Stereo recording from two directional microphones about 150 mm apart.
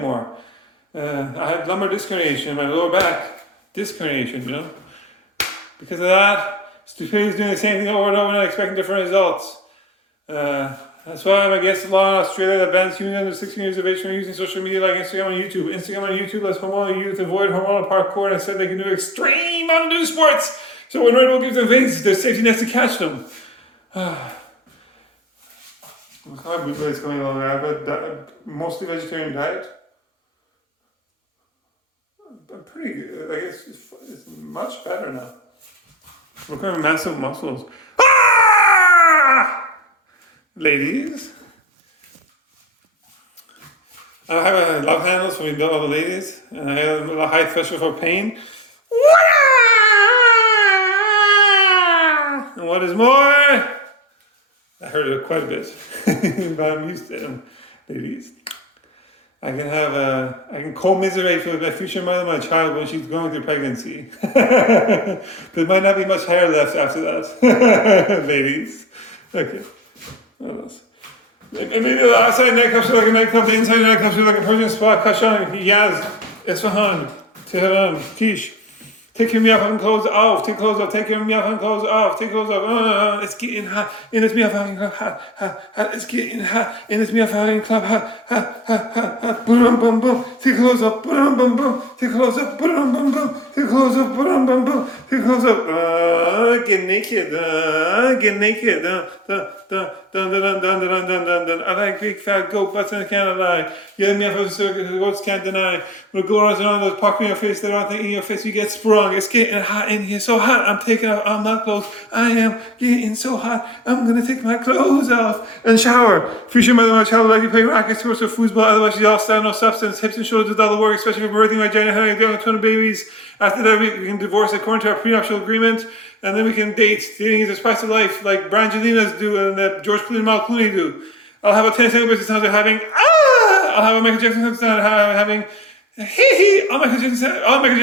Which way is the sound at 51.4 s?
30° left (ahead or behind).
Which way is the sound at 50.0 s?
25° left (ahead or behind).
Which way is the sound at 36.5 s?
30° left (ahead or behind).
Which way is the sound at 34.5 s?
25° left (ahead or behind).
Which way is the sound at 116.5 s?
55° left (ahead or behind).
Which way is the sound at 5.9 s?
45° left (ahead or behind).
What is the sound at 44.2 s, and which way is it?
Speech, 50° left (ahead or behind).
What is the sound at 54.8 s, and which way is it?
Speech, 55° left (ahead or behind).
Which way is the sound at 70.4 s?
35° left (ahead or behind).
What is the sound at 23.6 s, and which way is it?
Gasp, 40° left (ahead or behind).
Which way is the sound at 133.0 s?
30° left (ahead or behind).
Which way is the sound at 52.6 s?
45° left (ahead or behind).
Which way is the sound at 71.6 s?
40° left (ahead or behind).